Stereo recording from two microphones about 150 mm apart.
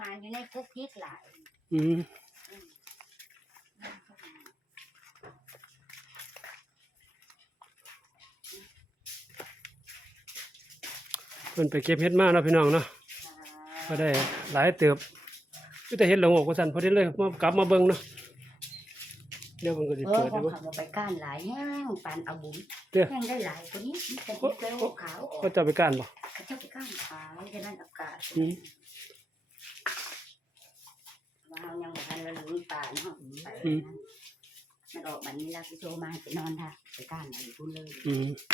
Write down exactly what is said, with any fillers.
ทานอยู่ในกุ๊กยิกหลายอืมเพิ่นไปเก็บเห็ดมาเนาะพี่น้องเนาะก็ได้หลายเติบก็แต่เห็ดหลงออกว่าสั่นพอดีเลยมากลับมาเบิ่งเนาะเดี๋ยวมันก็สิเปิดดูว่าไปก้านหลายแห้งปานเอาบุ๋มแห้งได้หลายกว่านี้แต่เกลือขาวก็จะไปก้านบ่ก็จะไปก้านขาวจะนั่นอากาศอืมว่าเฮายังบ่ทันละลุยป่าเนาะอืมมันออกบัดนี้แล้วสิโทรมาไปนอนท่าไปก้านอยู่พุ่นเลยอืม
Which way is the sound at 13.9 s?
10° right (ahead or behind).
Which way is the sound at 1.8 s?
5° right (ahead or behind).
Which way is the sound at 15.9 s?
5° right (ahead or behind).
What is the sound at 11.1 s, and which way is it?
Speech, 15° right (ahead or behind).